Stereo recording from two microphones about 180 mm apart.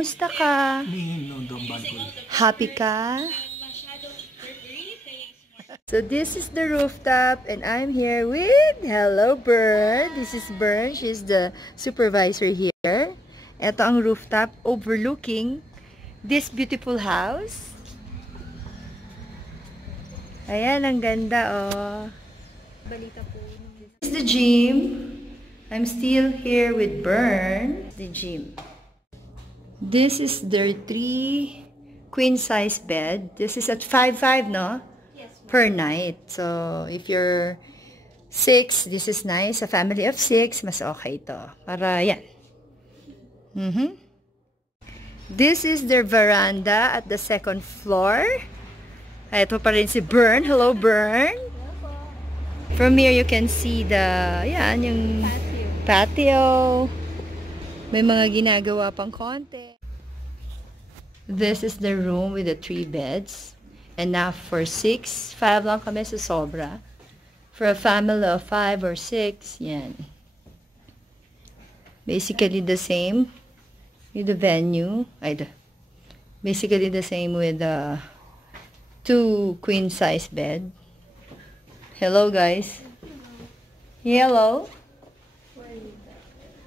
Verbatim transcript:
Kumusta ka? Happy ka? So this is the rooftop and I'm here with Hello Bird. This is Bern. She's the supervisor here. Ito ang rooftop overlooking this beautiful house. Ayan, ang ganda oh. Balita po. This is the gym. I'm still here with Bern. The gym. This is their three queen size bed. This is at five five, no? Yes. Per night. So, if you're six, this is nice. A family of six, mas okay to. Para yan. Mm-hmm. This is their veranda at the second floor. Ito pa rin si Bern. Hello, Bern. From here, you can see the, yan, yung patio. patio. May mga ginagawa pang konti. This is the room with the three beds. Enough for six. Five lang kami sa sobra. For a family of five or six, yan. Basically the same with the venue. Ay, basically the same with the two queen size bed. Hello guys. Hello.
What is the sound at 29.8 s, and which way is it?
A woman's voice, 30° right (ahead or behind).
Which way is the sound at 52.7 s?
Centre (ahead or behind).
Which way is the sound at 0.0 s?
Centre (ahead or behind).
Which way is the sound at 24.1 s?
5° left (ahead or behind).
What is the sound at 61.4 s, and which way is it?
A woman's voice, centre (ahead or behind).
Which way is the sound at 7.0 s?
15° left (ahead or behind).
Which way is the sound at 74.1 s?
10° right (ahead or behind).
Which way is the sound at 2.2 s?
20° right (ahead or behind).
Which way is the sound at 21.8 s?
5° left (ahead or behind).